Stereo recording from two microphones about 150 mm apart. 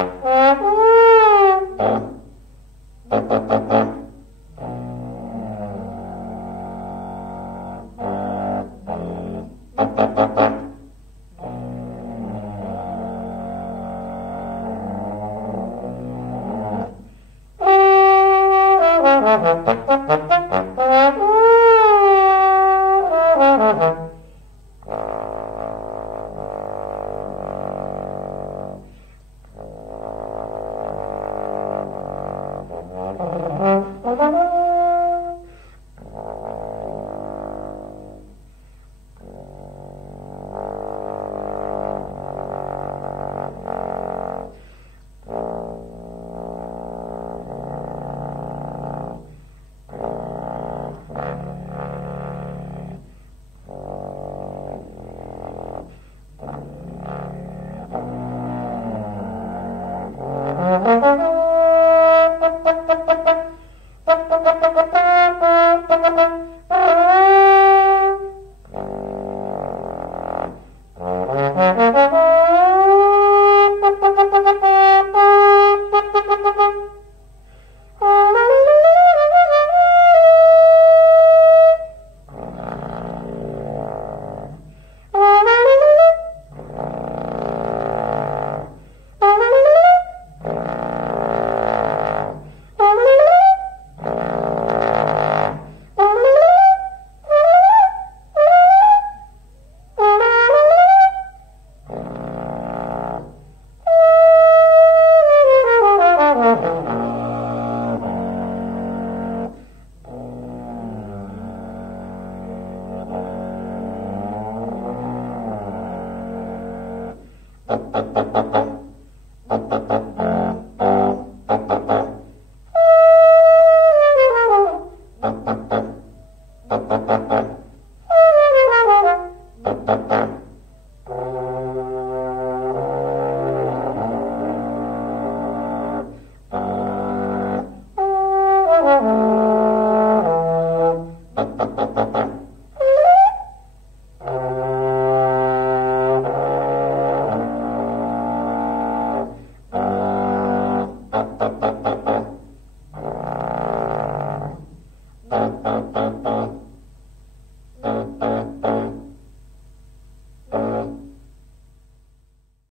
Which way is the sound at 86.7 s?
35° right (ahead or behind).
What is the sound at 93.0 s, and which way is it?
Music, 30° right (ahead or behind).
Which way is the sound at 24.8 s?
35° right (ahead or behind).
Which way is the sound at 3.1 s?
35° right (ahead or behind).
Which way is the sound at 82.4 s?
30° right (ahead or behind).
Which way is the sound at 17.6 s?
40° right (ahead or behind).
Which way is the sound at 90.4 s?
30° right (ahead or behind).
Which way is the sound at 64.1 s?
30° right (ahead or behind).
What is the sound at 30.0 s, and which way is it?
Didgeridoo, 35° right (ahead or behind).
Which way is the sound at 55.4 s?
40° right (ahead or behind).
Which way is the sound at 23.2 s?
35° right (ahead or behind).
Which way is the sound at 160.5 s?
30° right (ahead or behind).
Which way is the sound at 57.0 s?
30° right (ahead or behind).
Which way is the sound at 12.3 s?
35° right (ahead or behind).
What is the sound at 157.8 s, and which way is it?
Music, 30° right (ahead or behind).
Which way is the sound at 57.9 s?
30° right (ahead or behind).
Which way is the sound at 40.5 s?
30° right (ahead or behind).